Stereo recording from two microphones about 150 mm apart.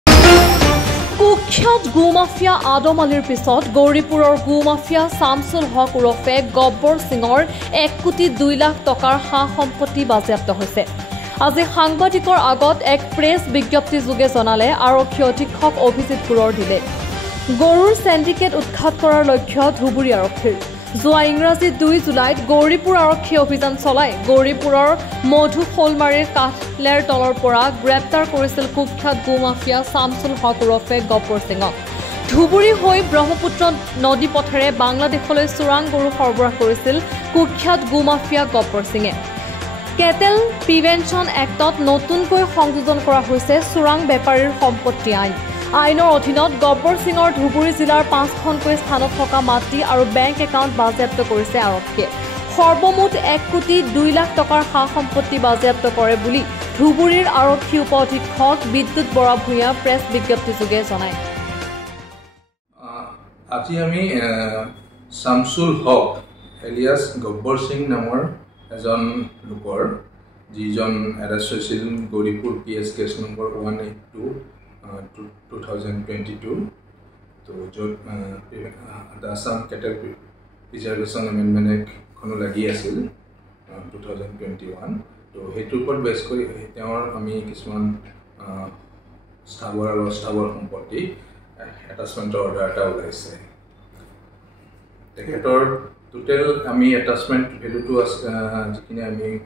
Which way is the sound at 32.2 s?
5° left (ahead or behind).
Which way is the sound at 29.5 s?
30° left (ahead or behind).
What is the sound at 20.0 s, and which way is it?
Speech, 20° left (ahead or behind).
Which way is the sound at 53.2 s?
20° left (ahead or behind).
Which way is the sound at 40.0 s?
15° left (ahead or behind).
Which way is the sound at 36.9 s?
10° left (ahead or behind).